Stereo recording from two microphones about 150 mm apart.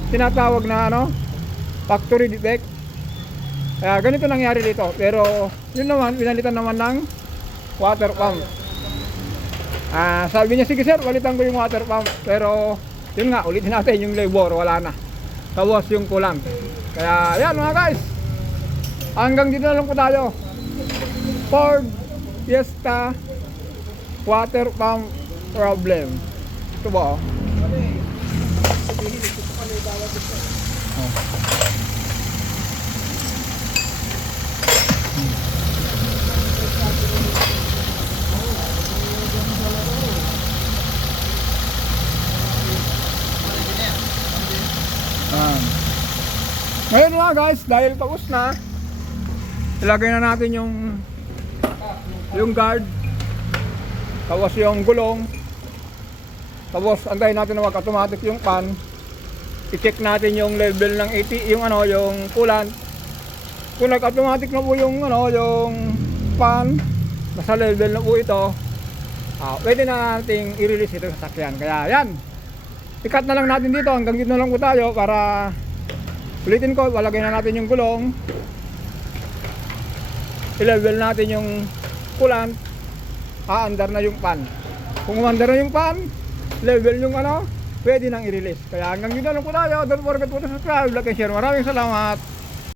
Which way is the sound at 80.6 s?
5° right (ahead or behind).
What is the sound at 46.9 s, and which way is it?
Speech, 55° right (ahead or behind).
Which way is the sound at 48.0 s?
25° right (ahead or behind).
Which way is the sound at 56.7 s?
15° right (ahead or behind).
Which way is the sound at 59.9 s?
10° right (ahead or behind).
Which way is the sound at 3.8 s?
5° right (ahead or behind).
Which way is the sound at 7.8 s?
25° right (ahead or behind).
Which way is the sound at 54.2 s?
15° right (ahead or behind).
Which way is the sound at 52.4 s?
15° right (ahead or behind).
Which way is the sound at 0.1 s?
5° right (ahead or behind).